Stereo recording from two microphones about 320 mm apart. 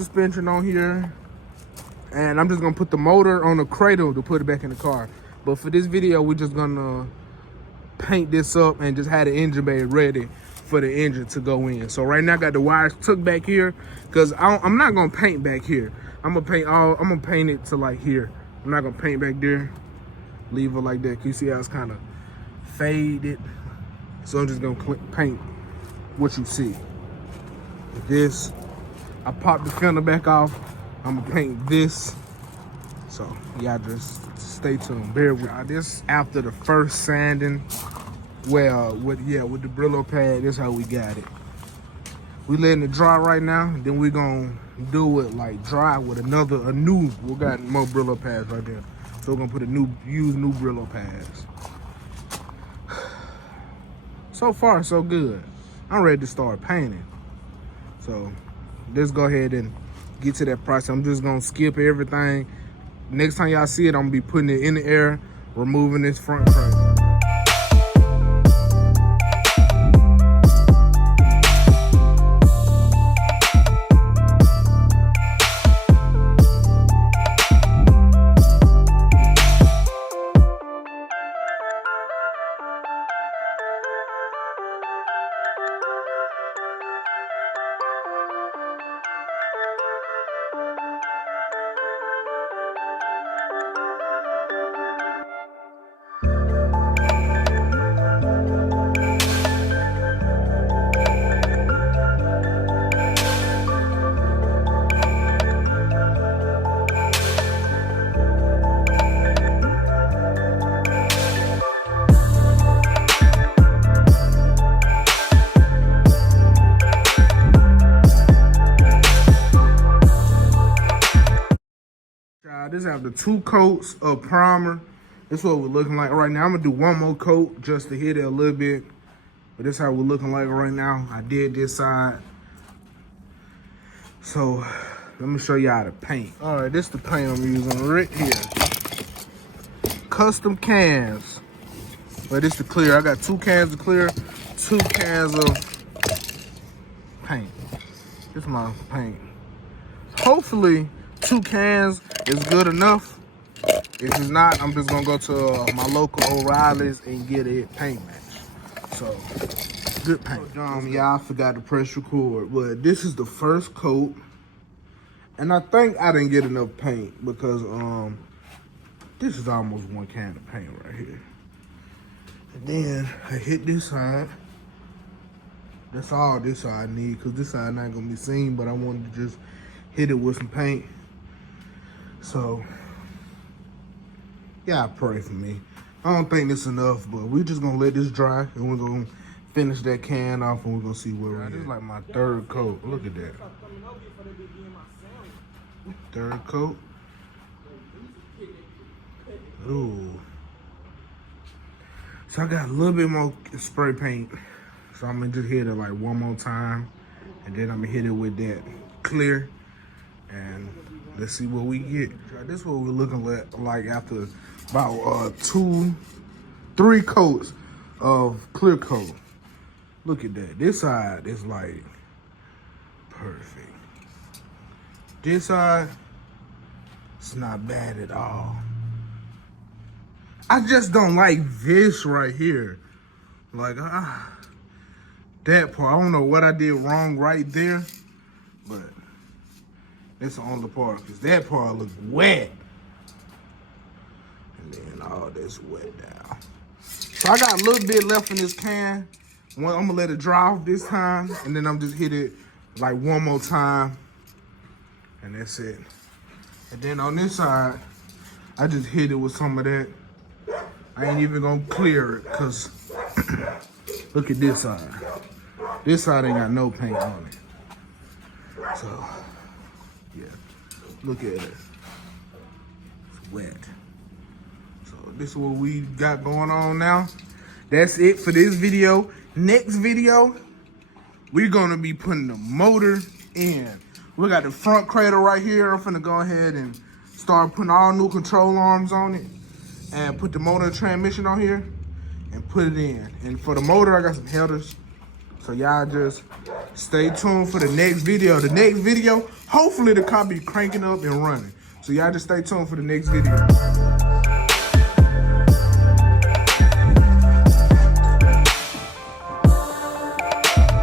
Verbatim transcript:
suspension on here, and I'm just gonna put the motor on the cradle to put it back in the car. But for this video, we're just gonna paint this up and just have the engine bay ready for the engine to go in. So right now I got the wires tucked back here because I'm not gonna paint back here. I'm gonna paint all I'm gonna paint it to like here. I'm not gonna paint back there, leave it like that. Can you see how it's kind of faded? So I'm just gonna paint what you see. Like this, I popped the fender back off. I'm gonna paint this. So y'all just stay tuned, bear with me. This after the first sanding. Well, with yeah, with the Brillo pad, that's how we got it. We letting it dry right now, then we gonna do it like dry with another, a new, we got more Brillo pads right there. So we're gonna put a new, use new Brillo pads. So far, so good. I'm ready to start painting. So let's go ahead and get to that process. I'm just gonna skip everything. Next time y'all see it, I'm gonna be putting it in the air, removing this front cradle. This after two coats of primer. This is what we're looking like right now. I'm gonna do one more coat just to hit it a little bit, but this is how we're looking like right now. I did this side, so let me show you how to paint. All right, this is the paint I'm using right here. Custom cans, but this is the clear. I got two cans of clear, two cans of paint. This is my paint. Hopefully two cans is good enough. If it's not, I'm just gonna go to uh, my local O'Reilly's and get a paint match. So, good paint. Um, y'all forgot to press record, but this is the first coat. And I think I didn't get enough paint because um, this is almost one can of paint right here. And then I hit this side. That's all this side need because this side not gonna be seen, but I wanted to just hit it with some paint. So, yeah, pray for me. I don't think this is enough, but we're just gonna let this dry and we're gonna finish that can off and we're gonna see where we're at. This is like my third coat. Look at that. Third coat. Ooh. So I got a little bit more spray paint. So I'm gonna just hit it like one more time. And then I'm gonna hit it with that clear. And let's see what we get. This is what we're looking like after about uh, two, three coats of clear coat. Look at that. This side is like perfect. This side, it's not bad at all. I just don't like this right here. Like, uh, that part. I don't know what I did wrong right there, but that's the only part, because that part looks wet. And then all this wet down. So I got a little bit left in this can. I'm gonna let it dry off this time, and then I'm just hit it like one more time. And that's it. And then on this side, I just hit it with some of that. I ain't even gonna clear it, cause look at this side. This side ain't got no paint on it. So, yeah, look at it. It's wet. So this is what we got going on now. That's it for this video. Next video, we're gonna be putting the motor in. We got the front cradle right here. I'm finna go ahead and start putting all new control arms on it and put the motor and transmission on here and put it in. And for the motor, I got some headers. So y'all just stay tuned for the next video. The next video, hopefully the car be cranking up and running. So y'all just stay tuned for the next video.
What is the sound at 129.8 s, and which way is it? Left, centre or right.
Speech, right.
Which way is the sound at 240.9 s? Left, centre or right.
Centre.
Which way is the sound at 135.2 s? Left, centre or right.
Centre.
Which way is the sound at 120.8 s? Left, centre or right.
Centre.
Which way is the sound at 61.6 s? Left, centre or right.
Right.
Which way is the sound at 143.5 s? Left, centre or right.
Centre.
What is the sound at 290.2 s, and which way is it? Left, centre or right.
A man's voice, centre.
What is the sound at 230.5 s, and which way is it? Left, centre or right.
Speech, centre.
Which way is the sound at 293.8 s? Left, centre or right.
Right.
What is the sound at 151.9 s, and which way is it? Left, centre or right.
Speech, centre.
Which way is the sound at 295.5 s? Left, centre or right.
Right.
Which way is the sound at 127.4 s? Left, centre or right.
Right.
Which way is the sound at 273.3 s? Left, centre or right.
Right.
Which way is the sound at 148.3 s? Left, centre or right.
Right.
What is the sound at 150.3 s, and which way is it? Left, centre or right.
Speech, right.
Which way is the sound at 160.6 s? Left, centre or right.
Centre.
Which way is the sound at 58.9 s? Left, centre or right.
Centre.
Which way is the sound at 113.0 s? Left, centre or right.
Centre.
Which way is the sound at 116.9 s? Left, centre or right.
Centre.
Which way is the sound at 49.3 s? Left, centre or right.
Right.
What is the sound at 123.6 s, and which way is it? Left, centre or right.
Speech, centre.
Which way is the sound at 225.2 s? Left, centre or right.
Centre.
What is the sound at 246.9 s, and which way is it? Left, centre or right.
Speech, centre.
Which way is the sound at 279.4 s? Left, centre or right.
Centre.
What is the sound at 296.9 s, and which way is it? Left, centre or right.
A man's voice, centre.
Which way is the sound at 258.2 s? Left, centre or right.
Centre.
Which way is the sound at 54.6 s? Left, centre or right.
Right.